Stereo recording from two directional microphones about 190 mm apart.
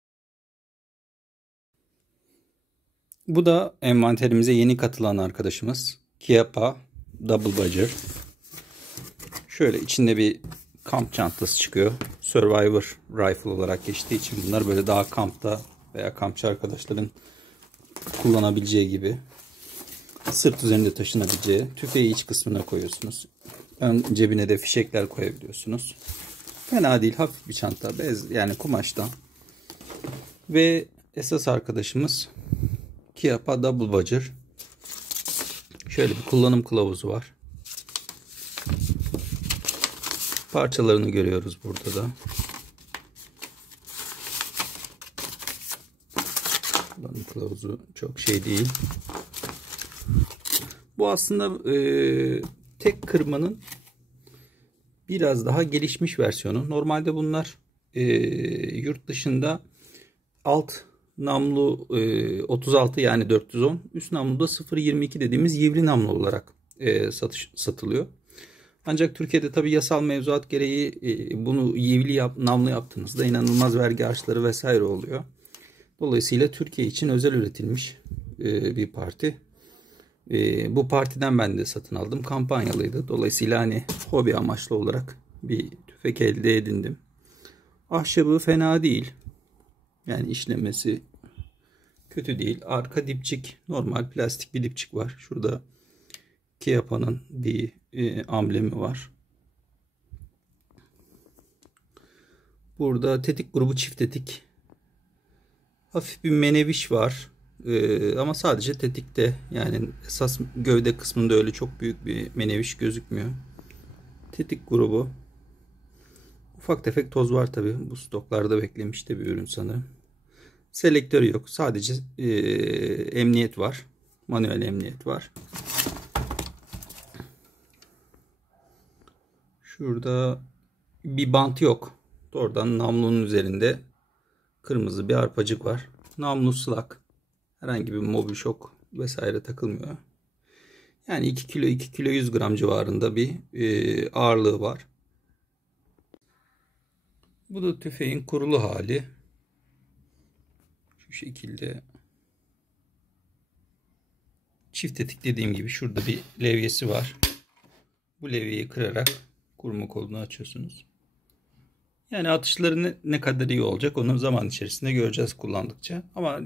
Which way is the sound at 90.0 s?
20° right (ahead or behind).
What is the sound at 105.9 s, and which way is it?
Speech, centre (ahead or behind).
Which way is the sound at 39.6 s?
10° right (ahead or behind).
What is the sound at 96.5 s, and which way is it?
Speech, centre (ahead or behind).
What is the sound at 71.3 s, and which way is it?
Speech, 10° right (ahead or behind).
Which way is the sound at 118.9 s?
10° right (ahead or behind).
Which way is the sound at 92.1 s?
15° right (ahead or behind).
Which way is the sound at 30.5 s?
10° right (ahead or behind).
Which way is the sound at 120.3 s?
Centre (ahead or behind).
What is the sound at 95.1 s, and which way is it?
Speech, centre (ahead or behind).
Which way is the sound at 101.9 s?
5° right (ahead or behind).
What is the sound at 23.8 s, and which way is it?
Speech, 20° right (ahead or behind).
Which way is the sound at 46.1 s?
Centre (ahead or behind).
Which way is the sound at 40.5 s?
Centre (ahead or behind).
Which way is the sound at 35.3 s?
Centre (ahead or behind).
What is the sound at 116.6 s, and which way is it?
Speech, centre (ahead or behind).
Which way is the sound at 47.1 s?
20° right (ahead or behind).